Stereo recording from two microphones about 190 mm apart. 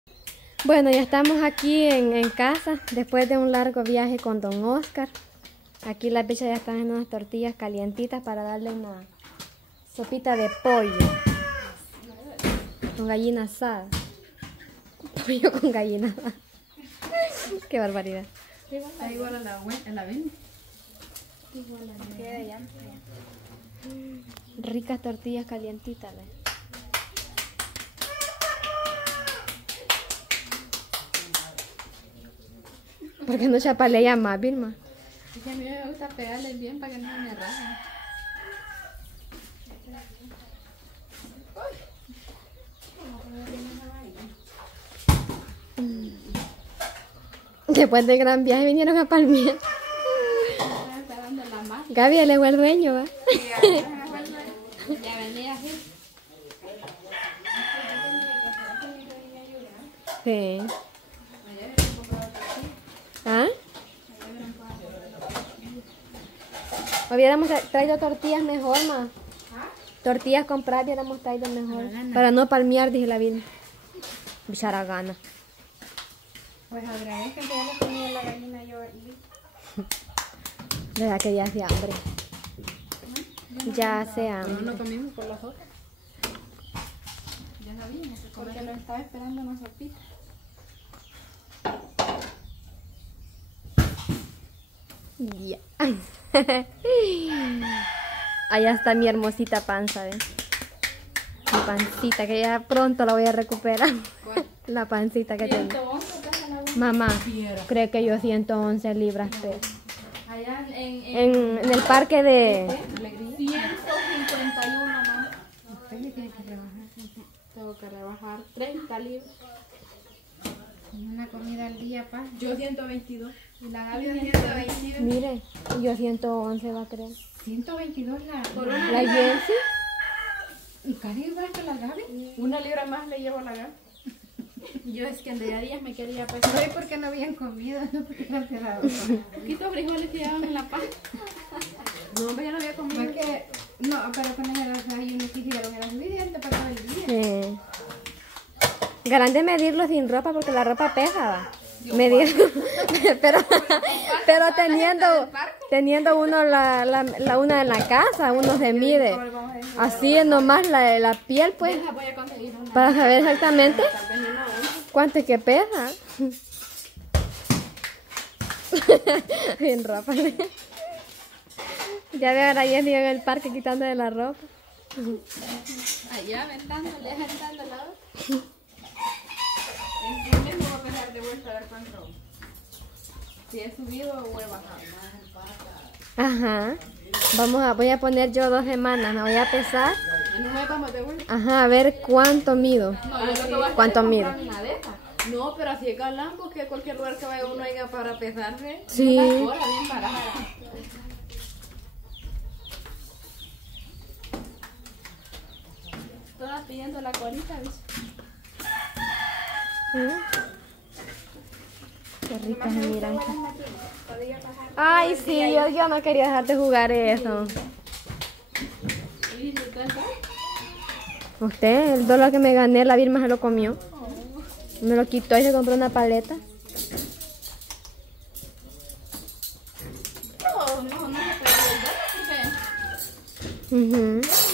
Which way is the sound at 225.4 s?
15° left (ahead or behind).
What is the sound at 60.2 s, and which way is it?
A woman's voice, 30° right (ahead or behind).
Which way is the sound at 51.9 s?
20° right (ahead or behind).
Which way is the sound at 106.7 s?
Centre (ahead or behind).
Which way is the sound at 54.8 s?
20° right (ahead or behind).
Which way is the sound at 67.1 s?
10° right (ahead or behind).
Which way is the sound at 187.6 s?
20° right (ahead or behind).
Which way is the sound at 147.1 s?
15° right (ahead or behind).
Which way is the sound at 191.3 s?
20° right (ahead or behind).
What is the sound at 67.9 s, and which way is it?
A woman's voice, 25° right (ahead or behind).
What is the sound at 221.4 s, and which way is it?
Speech, 15° right (ahead or behind).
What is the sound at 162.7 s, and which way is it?
Speech, 20° right (ahead or behind).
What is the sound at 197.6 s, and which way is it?
A woman's voice, centre (ahead or behind).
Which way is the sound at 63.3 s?
30° right (ahead or behind).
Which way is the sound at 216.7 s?
5° left (ahead or behind).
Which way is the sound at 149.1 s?
10° right (ahead or behind).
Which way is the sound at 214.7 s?
Centre (ahead or behind).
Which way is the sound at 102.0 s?
5° right (ahead or behind).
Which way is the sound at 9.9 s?
20° right (ahead or behind).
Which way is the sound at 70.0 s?
10° right (ahead or behind).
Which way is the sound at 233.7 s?
35° right (ahead or behind).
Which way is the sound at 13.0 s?
25° right (ahead or behind).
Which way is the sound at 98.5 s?
10° right (ahead or behind).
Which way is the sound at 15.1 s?
25° right (ahead or behind).